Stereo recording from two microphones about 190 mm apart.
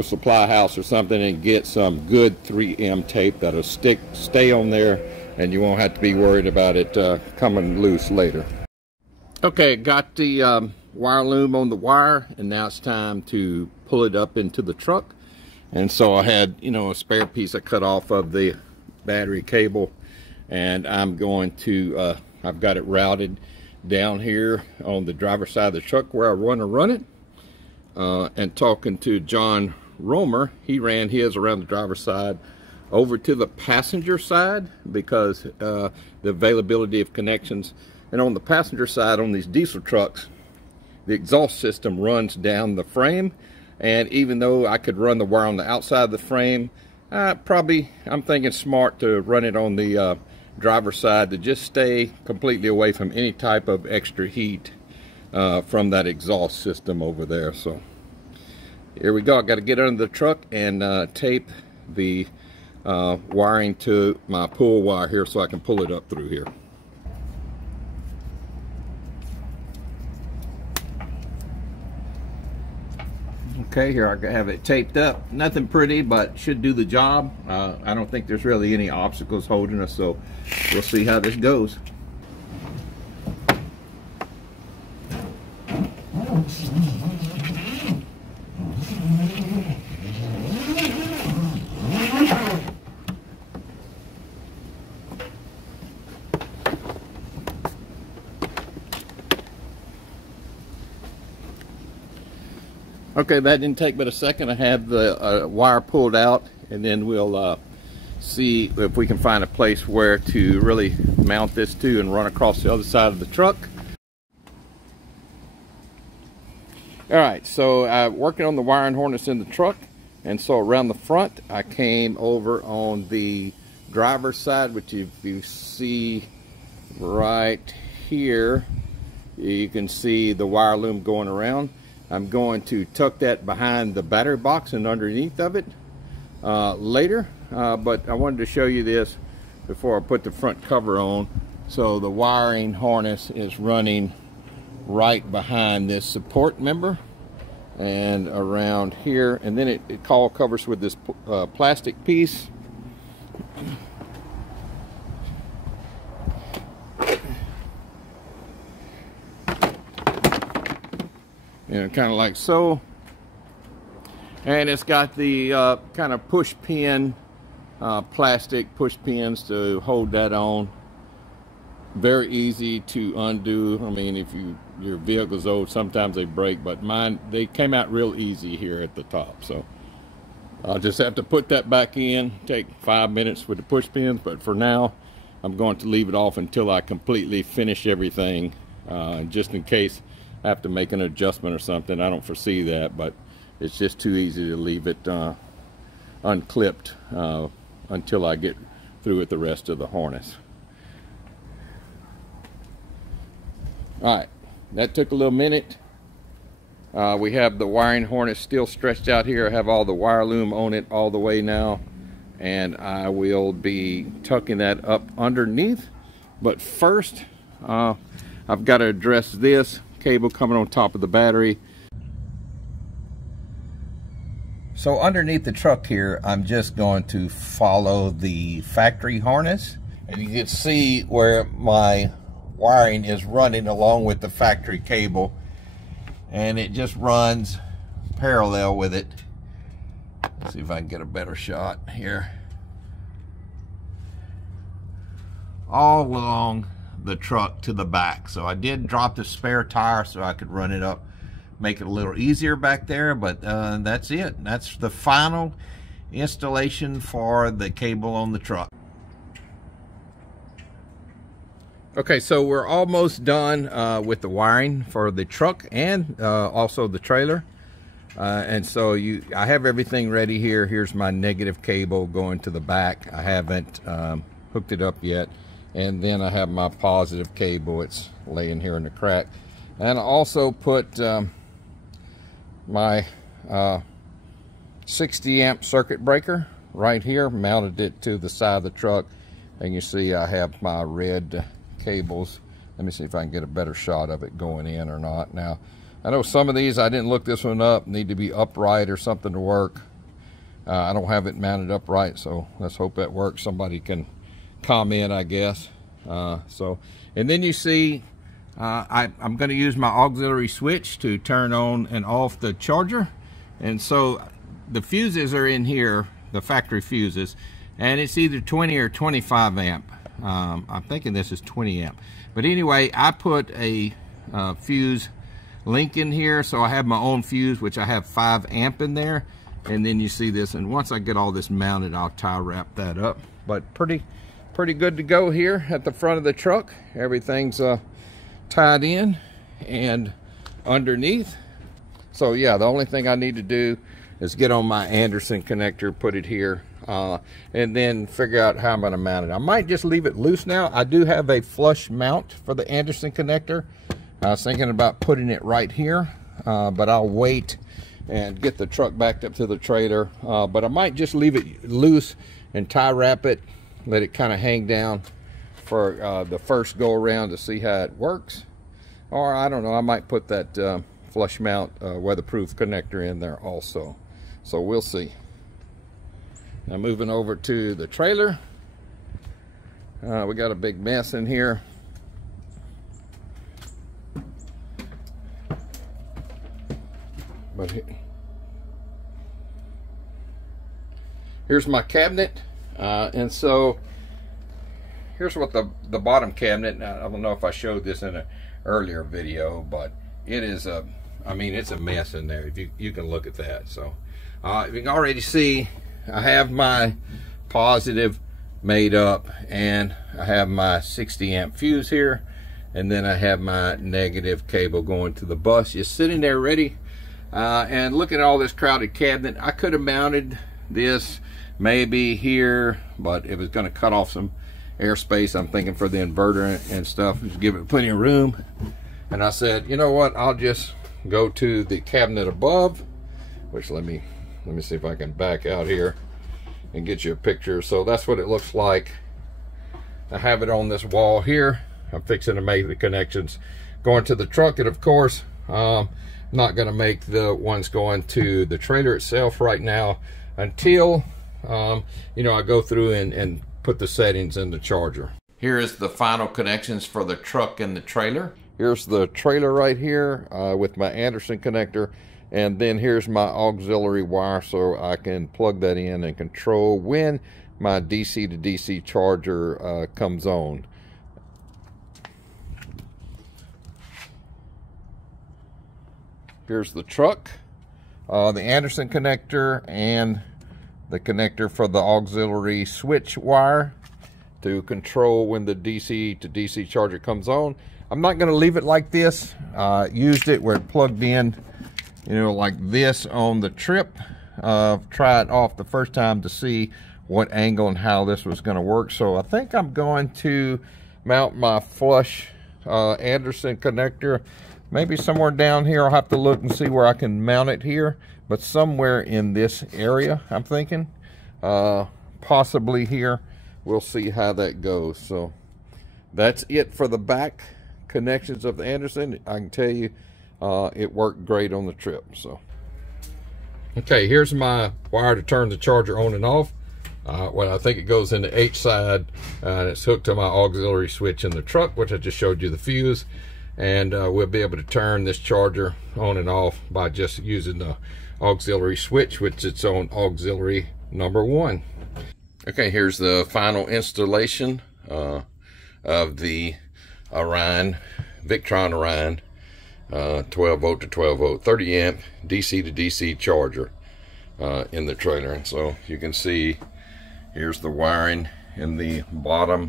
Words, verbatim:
supply house or something and get some good three M tape that'll stick, stay on there, and you won't have to be worried about it uh, coming loose later. Okay, got the um, wire loom on the wire, and now it's time to pull it up into the truck. And so I had, you know, a spare piece I cut off of the battery cable, and I'm going to, uh, I've got it routed down here on the driver's side of the truck where I want to run it. Uh, and talking to John Romer, he ran his around the driver's side over to the passenger side because uh, the availability of connections. And on the passenger side on these diesel trucks, the exhaust system runs down the frame, and even though I could run the wire on the outside of the frame, uh, probably I'm thinking smart to run it on the uh, driver's side to just stay completely away from any type of extra heat Uh, from that exhaust system over there. So here we go. I got to get under the truck and uh, tape the uh, wiring to my pull wire here so I can pull it up through here. Okay, here I have it taped up. Nothing pretty, but should do the job. Uh, I don't think there's really any obstacles holding us, so we'll see how this goes. Okay, that didn't take but a second. I have the uh, wire pulled out, and then we'll uh, see if we can find a place where to really mount this to and run across the other side of the truck. Alright, so uh, working on the wiring harness in the truck, and so around the front I came over on the driver's side, which if you see right here, you can see the wire loom going around. I'm going to tuck that behind the battery box and underneath of it uh, later, uh, but I wanted to show you this before I put the front cover on. So the wiring harness is running right behind this support member and around here, and then it, it all covers with this uh, plastic piece. You know, kind of like so, and it's got the uh, kind of push pin, uh, plastic push pins to hold that on. Very easy to undo. I mean, if you your vehicle's old, sometimes they break, but mine, they came out real easy here at the top. So I'll just have to put that back in. Take five minutes with the push pins, but for now I'm going to leave it off until I completely finish everything, uh, just in case I have to make an adjustment or something. I don't foresee that, but it's just too easy to leave it uh, unclipped uh, until I get through with the rest of the harness. Alright, that took a little minute. Uh, we have the wiring harness still stretched out here. I have all the wire loom on it all the way now, and I will be tucking that up underneath. But first, uh, I've got to address this cable coming on top of the battery. So underneath the truck here, I'm just going to follow the factory harness, and you can see where my wiring is running along with the factory cable, and it just runs parallel with it. Let's see if I can get a better shot here. All along the truck to the back. So I did drop the spare tire so I could run it up, make it a little easier back there, but uh, that's it. That's the final installation for the cable on the truck. Okay, so we're almost done uh, with the wiring for the truck and uh, also the trailer. Uh, and so you, I have everything ready here. Here's my negative cable going to the back. I haven't um, hooked it up yet. And then I have my positive cable. It's laying here in the crack. And I also put um, my uh, sixty amp circuit breaker right here. Mounted it to the side of the truck, and you see I have my red cables. Let me see if I can get a better shot of it going in or not. Now, I know some of these, I didn't look this one up, need to be upright or something to work. Uh, I don't have it mounted upright, so let's hope that works. Somebody can comment, I guess. Uh, so, and then you see, uh, I, I'm going to use my auxiliary switch to turn on and off the charger. And so the fuses are in here, the factory fuses, and it's either twenty or twenty-five amp. Um, I'm thinking this is twenty amp. But anyway, I put a uh, fuse link in here, so I have my own fuse, which I have five amp in there. And then you see this, and once I get all this mounted, I'll tie wrap that up. But pretty pretty good to go here at the front of the truck. Everything's uh, tied in and underneath. So yeah, the only thing I need to do is get on my Anderson connector, put it here, uh, and then figure out how I'm going to mount it. I might just leave it loose now. I do have a flush mount for the Anderson connector. I was thinking about putting it right here, uh, but I'll wait and get the truck backed up to the trailer. Uh, but I might just leave it loose and tie wrap it, let it kind of hang down for uh, the first go around to see how it works. Or I don't know, I might put that uh, flush mount uh, weatherproof connector in there also. So we'll see. Now moving over to the trailer. Uh, we got a big mess in here. But here's my cabinet. Uh, and so here's what the, the bottom cabinet, I don't know if I showed this in an earlier video, but it is a, I mean, it's a mess in there. If you, you can look at that. So uh, you can already see I have my positive made up, and I have my sixty amp fuse here, and then I have my negative cable going to the bus just sitting there ready. Uh, and look at all this crowded cabinet. I could have mounted this maybe here, but it was going to cut off some airspace, I'm thinking, for the inverter and stuff, just give it plenty of room. And I said, you know what, I'll just go to the cabinet above, which let me let me see if I can back out here and get you a picture. So that's what it looks like. I have it on this wall here. I'm fixing to make the connections going to the truck, and of course um, I'm not going to make the ones going to the trailer itself right now until um, you know, I go through and, and put the settings in the charger. Here is the final connections for the truck and the trailer. Here's the trailer right here uh, with my Anderson connector, and then here's my auxiliary wire so I can plug that in and control when my D C to D C charger uh, comes on. Here's the truck, uh, the Anderson connector, and the connector for the auxiliary switch wire to control when the D C to D C charger comes on. I'm not going to leave it like this. Uh, used it where it plugged in, you know, like this on the trip. Uh, try it off the first time to see what angle and how this was going to work. So I think I'm going to mount my flush uh, Anderson connector maybe somewhere down here. I'll have to look and see where I can mount it here, but somewhere in this area, I'm thinking, uh, possibly here. We'll see how that goes. So that's it for the back connections of the Anderson. I can tell you uh, it worked great on the trip. So okay, here's my wire to turn the charger on and off. Uh, well, I think it goes in the H side, uh, and it's hooked to my auxiliary switch in the truck, which I just showed you the fuse. And uh, we'll be able to turn this charger on and off by just using the auxiliary switch, which it's on auxiliary number one. Okay, here's the final installation uh, of the Orion, Victron Orion, uh, twelve volt to twelve volt, thirty amp D C to D C charger uh, in the trailer. And so you can see here's the wiring in the bottom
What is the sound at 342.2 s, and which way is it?
Speech, 20° right (ahead or behind).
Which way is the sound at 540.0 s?
50° right (ahead or behind).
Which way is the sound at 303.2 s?
30° left (ahead or behind).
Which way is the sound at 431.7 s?
30° right (ahead or behind).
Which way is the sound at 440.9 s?
Centre (ahead or behind).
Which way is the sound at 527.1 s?
10° left (ahead or behind).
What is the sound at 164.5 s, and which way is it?
Speech, 10° right (ahead or behind).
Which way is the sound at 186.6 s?
35° right (ahead or behind).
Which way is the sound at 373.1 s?
15° right (ahead or behind).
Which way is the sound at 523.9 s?
Centre (ahead or behind).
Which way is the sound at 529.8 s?
75° left (ahead or behind).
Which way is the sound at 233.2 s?
25° right (ahead or behind).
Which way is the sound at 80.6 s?
40° left (ahead or behind).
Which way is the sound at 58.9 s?
25° right (ahead or behind).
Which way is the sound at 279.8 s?
20° left (ahead or behind).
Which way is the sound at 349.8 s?
15° right (ahead or behind).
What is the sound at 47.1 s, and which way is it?
Speech, 20° right (ahead or behind).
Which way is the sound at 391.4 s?
25° right (ahead or behind).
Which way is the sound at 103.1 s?
15° right (ahead or behind).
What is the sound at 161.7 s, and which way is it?
Speech, 55° right (ahead or behind).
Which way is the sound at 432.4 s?
20° right (ahead or behind).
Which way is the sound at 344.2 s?
20° right (ahead or behind).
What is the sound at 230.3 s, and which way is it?
Speech, 25° right (ahead or behind).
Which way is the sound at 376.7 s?
35° right (ahead or behind).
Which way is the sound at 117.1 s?
10° right (ahead or behind).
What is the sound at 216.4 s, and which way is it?
Speech, 45° right (ahead or behind).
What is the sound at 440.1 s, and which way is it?
Speech, 15° right (ahead or behind).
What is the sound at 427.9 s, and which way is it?
Speech, 30° left (ahead or behind).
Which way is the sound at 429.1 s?
20° right (ahead or behind).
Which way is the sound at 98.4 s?
35° left (ahead or behind).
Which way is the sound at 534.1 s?
5° left (ahead or behind).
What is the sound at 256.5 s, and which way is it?
Speech, 5° right (ahead or behind).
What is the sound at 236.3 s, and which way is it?
Speech, 5° right (ahead or behind).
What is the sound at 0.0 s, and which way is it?
Speech, 35° right (ahead or behind).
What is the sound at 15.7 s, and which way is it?
Speech, 35° right (ahead or behind).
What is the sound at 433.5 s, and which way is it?
Speech, 5° right (ahead or behind).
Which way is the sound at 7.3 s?
15° right (ahead or behind).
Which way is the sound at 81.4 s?
65° left (ahead or behind).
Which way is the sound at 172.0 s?
25° right (ahead or behind).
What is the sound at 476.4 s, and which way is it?
Speech, 10° right (ahead or behind).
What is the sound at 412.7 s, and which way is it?
Speech, 5° left (ahead or behind).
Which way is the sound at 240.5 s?
Centre (ahead or behind).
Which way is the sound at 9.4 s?
25° right (ahead or behind).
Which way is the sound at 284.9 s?
20° left (ahead or behind).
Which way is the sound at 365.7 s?
10° right (ahead or behind).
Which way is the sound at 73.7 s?
65° left (ahead or behind).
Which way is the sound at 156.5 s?
35° right (ahead or behind).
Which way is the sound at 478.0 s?
10° right (ahead or behind).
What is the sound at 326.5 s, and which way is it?
Speech, 15° left (ahead or behind).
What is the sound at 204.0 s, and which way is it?
A man's voice, 25° right (ahead or behind).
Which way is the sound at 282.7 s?
20° left (ahead or behind).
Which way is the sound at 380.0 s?
15° right (ahead or behind).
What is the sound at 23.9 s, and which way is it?
Speech, 25° right (ahead or behind).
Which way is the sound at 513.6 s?
10° right (ahead or behind).